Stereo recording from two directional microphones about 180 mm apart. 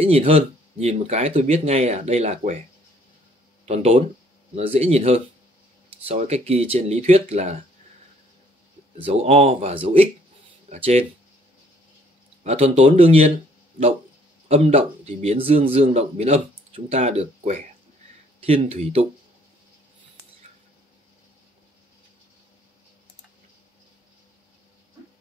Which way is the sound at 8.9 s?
35° right (ahead or behind).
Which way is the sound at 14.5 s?
35° right (ahead or behind).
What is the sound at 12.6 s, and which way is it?
A man's voice, 35° right (ahead or behind).